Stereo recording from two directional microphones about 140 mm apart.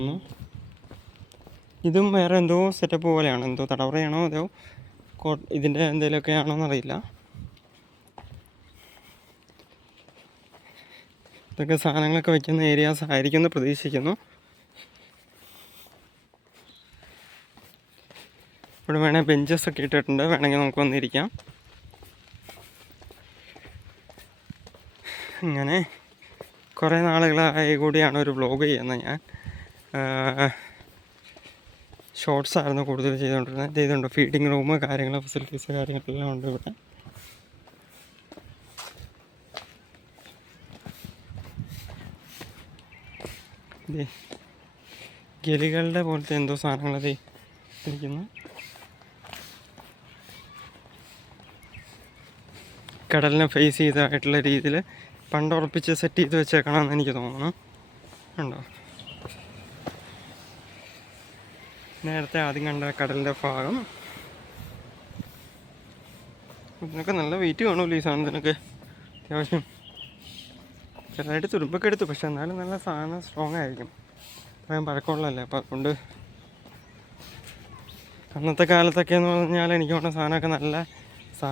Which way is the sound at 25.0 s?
20° right (ahead or behind).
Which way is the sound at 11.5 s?
30° right (ahead or behind).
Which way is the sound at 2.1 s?
15° right (ahead or behind).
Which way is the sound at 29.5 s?
10° right (ahead or behind).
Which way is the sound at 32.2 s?
30° right (ahead or behind).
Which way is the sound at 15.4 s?
55° right (ahead or behind).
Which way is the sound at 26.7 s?
20° right (ahead or behind).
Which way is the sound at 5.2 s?
45° right (ahead or behind).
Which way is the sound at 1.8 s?
35° right (ahead or behind).